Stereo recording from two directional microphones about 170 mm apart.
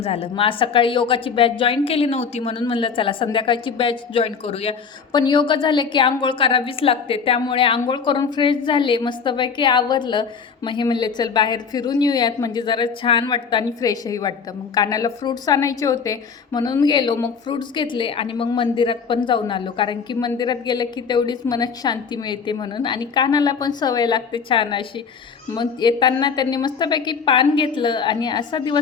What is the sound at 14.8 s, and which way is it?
A woman's voice, 20° left (ahead or behind).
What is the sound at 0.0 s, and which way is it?
A woman's voice, 35° left (ahead or behind).